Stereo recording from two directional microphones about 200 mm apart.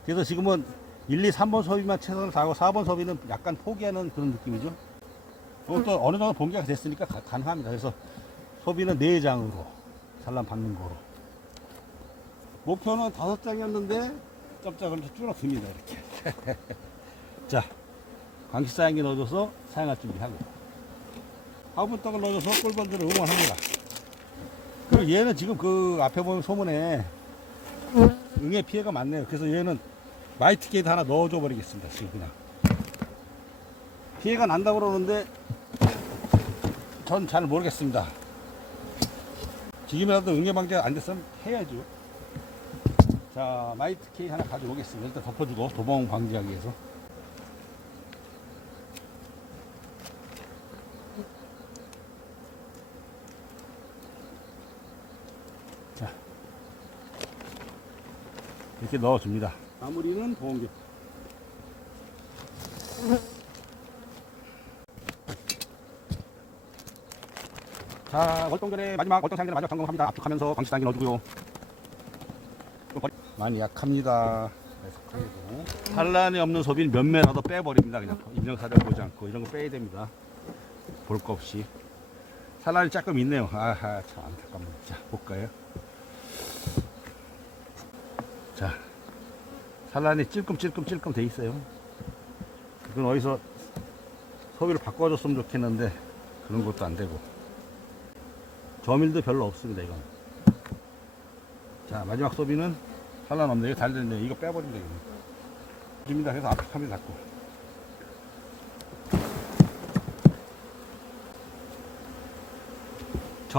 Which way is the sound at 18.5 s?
25° left (ahead or behind).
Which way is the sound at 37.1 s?
25° left (ahead or behind).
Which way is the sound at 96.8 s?
Centre (ahead or behind).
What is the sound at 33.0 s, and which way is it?
Bee, 10° left (ahead or behind).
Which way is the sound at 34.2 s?
15° left (ahead or behind).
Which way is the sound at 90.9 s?
5° left (ahead or behind).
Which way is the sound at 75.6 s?
5° left (ahead or behind).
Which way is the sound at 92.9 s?
10° left (ahead or behind).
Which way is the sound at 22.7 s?
35° left (ahead or behind).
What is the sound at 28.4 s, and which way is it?
Speech, 20° left (ahead or behind).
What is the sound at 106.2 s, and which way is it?
Bee, 5° left (ahead or behind).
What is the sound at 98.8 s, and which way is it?
Bee, 10° left (ahead or behind).